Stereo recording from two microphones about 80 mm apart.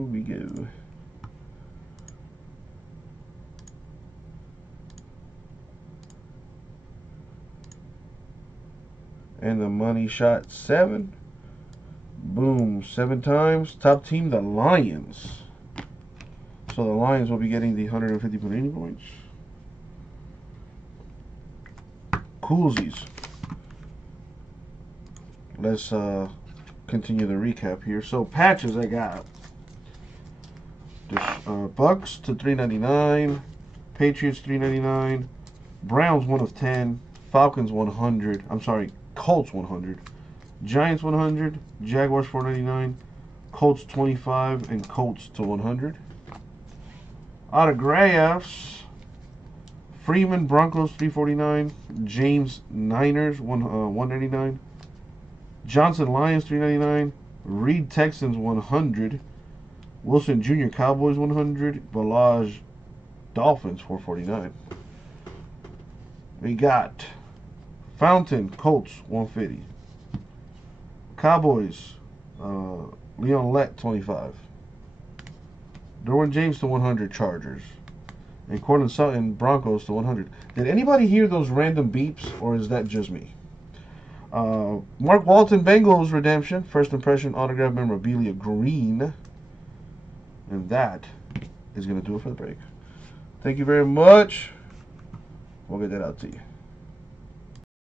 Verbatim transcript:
Here we go. And the money shot seven. Boom, seven times. Top team, the Lions. So the Lions will be getting the one hundred fifty Panini points. Coolsies. Let's uh, continue the recap here. So patches I got. Uh, Bucks to three ninety-nine. Patriots three ninety-nine. Browns one of ten. Falcons one hundred. I'm sorry. Colts one hundred, Giants one hundred, Jaguars four ninety-nine, Colts twenty-five, and Colts to one hundred. Autographs: Freeman Broncos three forty-nine, James Niners one uh, one ninety-nine, Johnson Lions three ninety-nine, Reed Texans one hundred, Wilson Junior Cowboys one hundred, Balaj Dolphins four forty-nine. We got Fountain, Colts, one fifty. Cowboys, uh, Leon Lett, twenty-five. Derwin James to one hundred, Chargers. And Cortland Sutton, Broncos to one hundred. Did anybody hear those random beeps, or is that just me? Uh, Mark Walton, Bengals, redemption. First impression, autograph memorabilia, green. And that is going to do it for the break. Thank you very much. We'll get that out to you.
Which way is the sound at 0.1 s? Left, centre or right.
Centre.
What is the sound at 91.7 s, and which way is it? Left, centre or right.
A man's voice, centre.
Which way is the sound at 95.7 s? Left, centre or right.
Centre.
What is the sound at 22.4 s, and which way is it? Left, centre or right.
Speech, centre.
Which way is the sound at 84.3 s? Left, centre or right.
Centre.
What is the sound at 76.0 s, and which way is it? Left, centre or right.
Speech, centre.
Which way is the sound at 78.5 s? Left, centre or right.
Centre.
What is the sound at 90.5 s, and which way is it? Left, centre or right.
Speech, centre.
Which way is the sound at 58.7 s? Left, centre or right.
Centre.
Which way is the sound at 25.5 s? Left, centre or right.
Centre.